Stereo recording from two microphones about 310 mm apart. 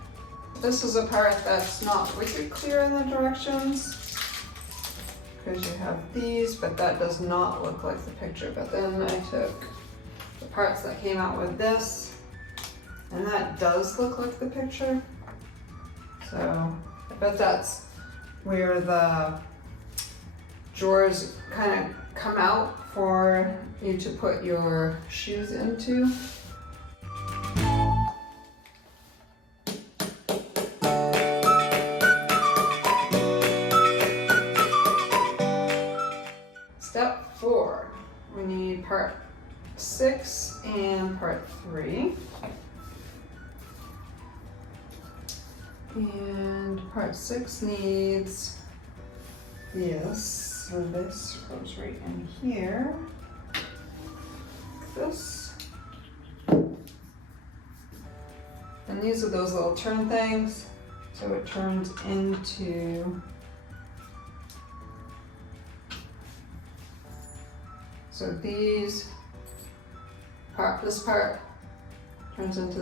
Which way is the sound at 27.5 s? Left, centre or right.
Centre.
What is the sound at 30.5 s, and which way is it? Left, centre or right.
Music, centre.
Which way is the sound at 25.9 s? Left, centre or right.
Left.